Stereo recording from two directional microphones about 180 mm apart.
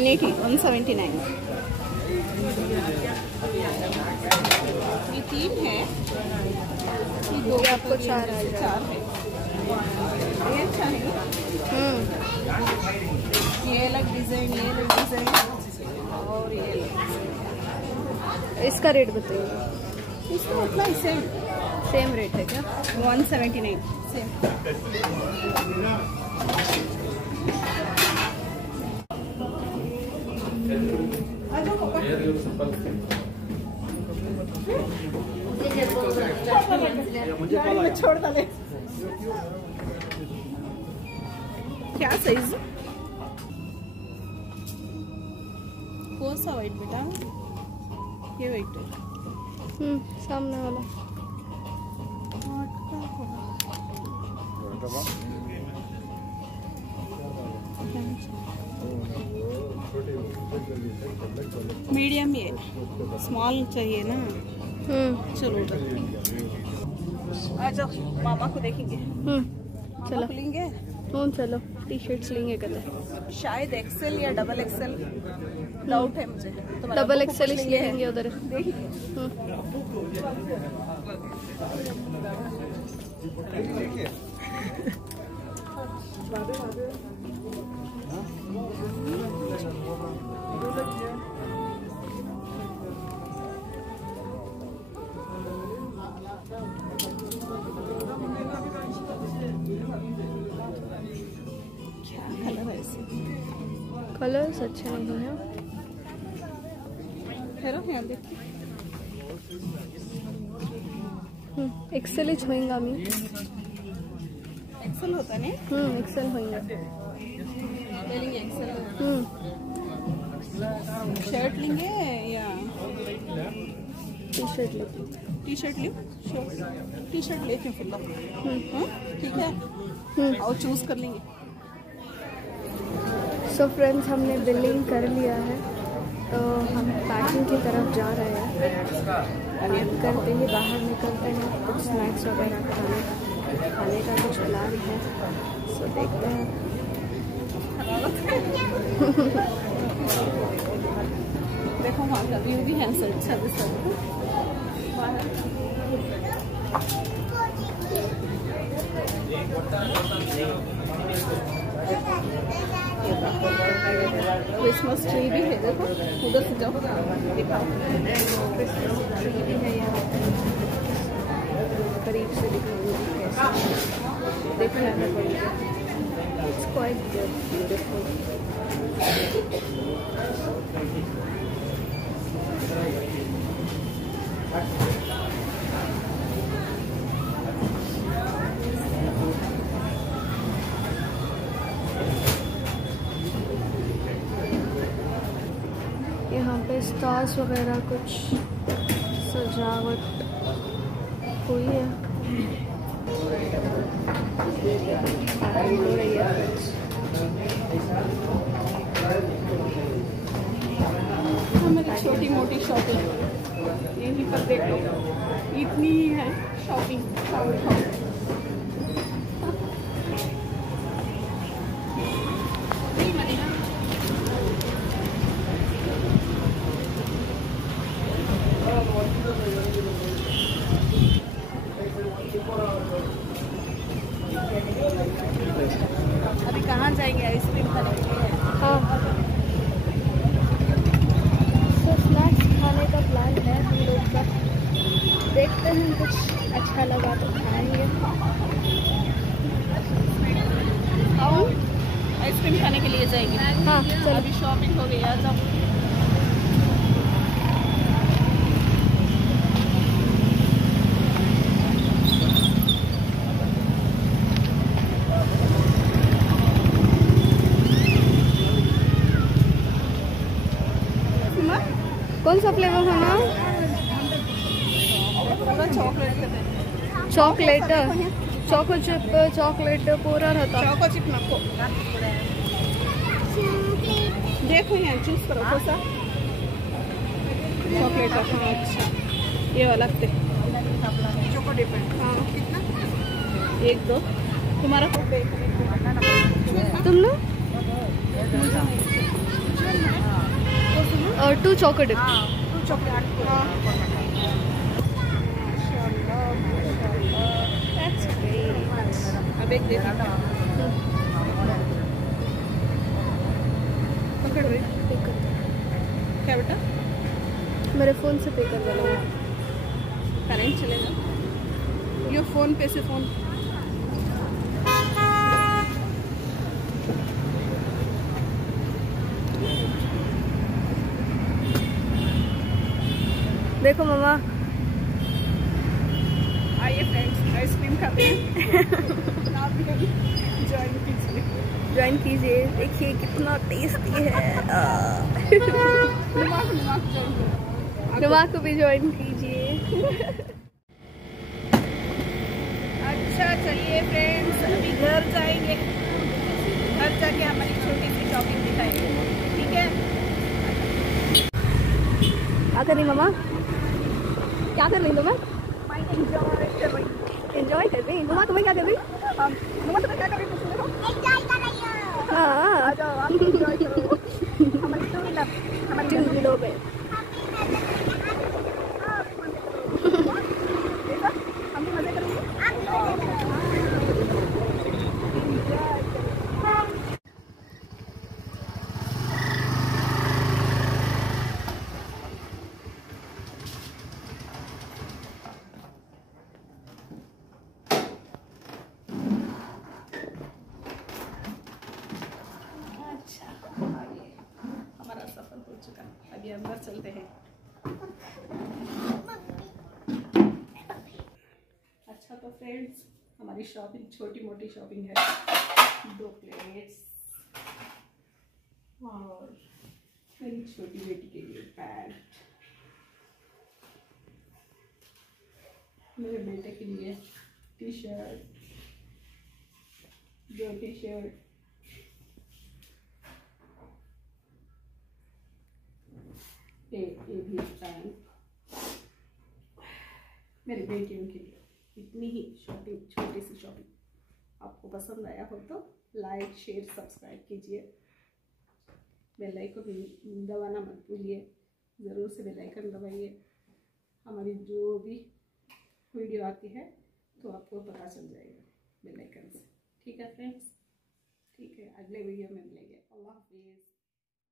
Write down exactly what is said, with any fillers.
eighty, one seventy-nine. ये तीन है, ये दो आपको चार है, चार है। ये अच्छा है। हम्म। ये अलग डिजाइन, ये अलग डिजाइन और ये अलग। इसका रेट बताइए। इसका उतना ही सेम सेम रेट है क्या? one seventy-nine same. मुझे छोड़ डाले। क्या साइज? कौन सा वाइट बेटा? ये वाइट है। हम्म, सामने वाला। मीडियम ये स्मॉल चाहिए ना। हम्म, चलो आ जाओ, मामा को देखेंगे। हम्म, चलो लेंगे। हम्म, चलो टी शर्ट्स लेंगे कल। शायद एक्सेल या डबल एक्सेल डाउट है मुझे, तो डबल एक्सेल ही लेंगे उधर। देखिए क्या कलर है इसे? कलर्स अच्छे नहीं है। यहाँ देखिए, एक्सेल ही होएगा। मैं एक्सेल होता नहीं। हम्म, एक्सेल होएगा। लेंगे एक्सेल। हम्म, शर्ट लेंगे या टी शर्ट ले? टी शर्ट ले, टी शर्ट लेते हैं फिर। ठीक है, और चूज कर लेंगे। सो फ्रेंड्स, हमने बिलिंग कर लिया है, तो हम पैकिंग की तरफ जा रहे हैं। करते ही बाहर निकलते हैं, कुछ स्नैक्स वगैरह खाने खाने का कुछ प्लान है, सो देखते हैं। देखो वहाँ का व्यू भी है सर, अच्छा दिखता है। क्रिसमस ट्री भी है, देखो उधर से जाओ, दिखाओ। क्रिसमस ट्री भी है यहाँ पे, करीब से दिखाऊंगी कैसे देखना है। It's quite beautiful. यहाँ पे स्टार्स वगैरह कुछ सजावट हुई है। हो रही है हमारी छोटी मोटी शॉपिंग यहीं पर देख लो, इतनी ही है शॉपिंग। अभी कहाँ जाएंगे आइसक्रीम खाने के लिए? हाँ तो स्नैक्स खाने का प्लान है हम लोग का। देखते हैं कुछ अच्छा लगा तो खाएंगे। आइसक्रीम खाने के लिए जाएंगे। हाँ चलो अभी शॉपिंग हो गई आ जाओ। कौन सा फ्लेवर है ना? Chocolate chocolate choco chip chocolate पूरा रहता। चोको चिप नको देखो यहाँ चूज करो कौन सा चॉकलेट रखना। अच्छा ये वाला लगते चोको डिपेंड। हाँ कितना? एक दो तुम्हारा तुम लोग और to choco dip. To chocolate. That's great. अब एक दे दो। पकड़ भाई पे कर। क्या बेटा? मेरे फोन से पे कर वाला। करंट चलेगा। ये फोन पे से फोन। देखो मामा आइए फ्रेंड्स आइसक्रीम खाते हैं। ज्वाइन कीजिए ज्वाइन कीजिए देखिए कितना टेस्टी है। नुमा को भी ज्वाइन कीजिए। अच्छा चलिए फ्रेंड्स अभी घर जाएंगे। घर जाके हमारी छोटी सी शॉपिंग दिखाएंगे ठीक है। क्या कर रही मामा? क्या कर रही तुम्हें? एंजॉय कर रही एंजॉय कर रही नुमा तुम्हें क्या कर रही? नुमा तुम्हें क्या कर रही? एंजॉय कर रही हूं। हां आ जाओ आप एंजॉय करो। हमारी टू व्हीलर हमारी टू व्हीलर पे हम मजे करेंगे। अभी अंदर चलते हैं। अच्छा तो फ्रेंड्स हमारी शॉपिंग छोटी मोटी शॉपिंग है। दो प्लेट्स और मेरी छोटी बेटी के लिए पैंट, मेरे बेटे के लिए टी शर्ट, दो टी शर्ट, ए, ए भी पैंट, मेरी बेटियों के लिए इतनी ही शॉपिंग छोटी सी शॉपिंग। आपको पसंद आया हो तो लाइक शेयर सब्सक्राइब कीजिए। बेल आइकन दबाना मत भूलिए। ज़रूर से बेल आइकन दबाइए। हमारी जो भी वीडियो आती है तो आपको पता चल जाएगा बेल आइकन से। ठीक है फ्रेंड्स, ठीक है अगले वीडियो में मिलेंगे। अल्लाह हाफिज़।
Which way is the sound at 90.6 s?
5° left (ahead or behind).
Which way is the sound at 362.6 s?
15° right (ahead or behind).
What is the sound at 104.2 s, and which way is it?
Speech, 5° right (ahead or behind).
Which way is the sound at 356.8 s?
10° left (ahead or behind).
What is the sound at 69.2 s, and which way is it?
Speech, 10° right (ahead or behind).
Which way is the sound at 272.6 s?
5° left (ahead or behind).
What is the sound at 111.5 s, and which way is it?
A woman's voice, 10° left (ahead or behind).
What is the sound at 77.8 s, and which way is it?
A woman's voice, centre (ahead or behind).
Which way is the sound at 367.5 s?
15° right (ahead or behind).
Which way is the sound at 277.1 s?
5° left (ahead or behind).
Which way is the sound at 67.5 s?
5° right (ahead or behind).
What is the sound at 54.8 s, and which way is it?
Speech, 45° right (ahead or behind).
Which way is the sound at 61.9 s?
35° left (ahead or behind).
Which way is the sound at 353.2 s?
5° left (ahead or behind).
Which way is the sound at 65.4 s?
90° left.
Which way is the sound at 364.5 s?
20° right (ahead or behind).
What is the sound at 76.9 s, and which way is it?
A woman's voice, centre (ahead or behind).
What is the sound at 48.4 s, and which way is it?
Speech, 45° right (ahead or behind).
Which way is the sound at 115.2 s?
35° left (ahead or behind).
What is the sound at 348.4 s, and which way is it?
Speech, 5° right (ahead or behind).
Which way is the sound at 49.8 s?
Centre (ahead or behind).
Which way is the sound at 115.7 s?
15° left (ahead or behind).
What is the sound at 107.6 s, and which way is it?
A woman's voice, 30° left (ahead or behind).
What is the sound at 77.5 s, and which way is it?
A woman's voice, 20° right (ahead or behind).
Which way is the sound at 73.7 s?
20° right (ahead or behind).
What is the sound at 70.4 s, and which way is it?
A woman's voice, 15° left (ahead or behind).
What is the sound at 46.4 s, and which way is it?
Speech, 40° right (ahead or behind).